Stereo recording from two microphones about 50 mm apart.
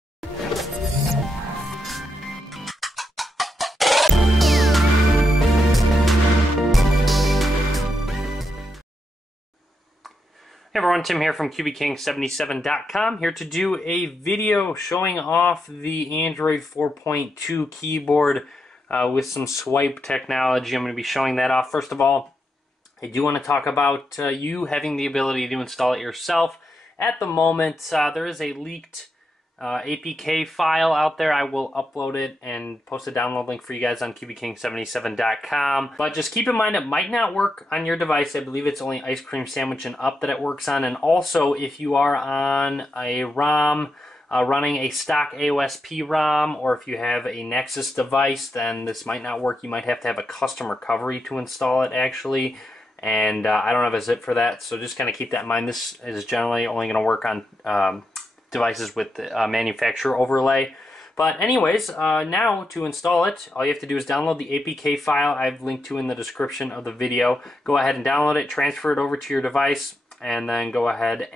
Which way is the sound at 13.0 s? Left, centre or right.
Centre.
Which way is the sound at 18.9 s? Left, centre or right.
Left.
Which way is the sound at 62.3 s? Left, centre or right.
Centre.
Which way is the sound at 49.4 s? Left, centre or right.
Left.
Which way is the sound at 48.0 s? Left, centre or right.
Centre.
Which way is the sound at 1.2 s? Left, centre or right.
Centre.